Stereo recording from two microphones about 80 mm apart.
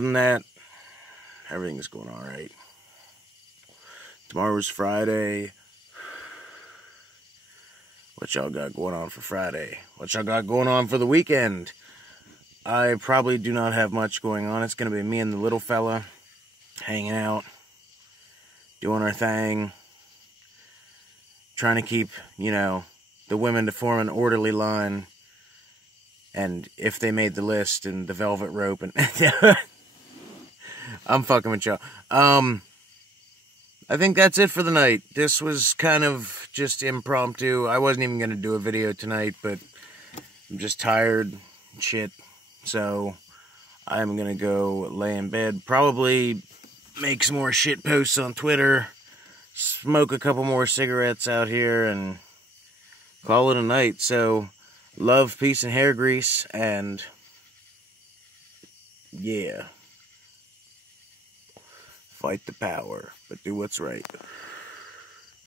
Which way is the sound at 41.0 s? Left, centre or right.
Right.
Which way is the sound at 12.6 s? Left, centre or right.
Right.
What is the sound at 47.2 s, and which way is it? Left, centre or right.
Speech, centre.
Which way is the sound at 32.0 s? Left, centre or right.
Right.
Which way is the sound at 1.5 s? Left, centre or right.
Centre.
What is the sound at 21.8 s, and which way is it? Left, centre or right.
Speech, right.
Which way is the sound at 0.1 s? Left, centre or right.
Centre.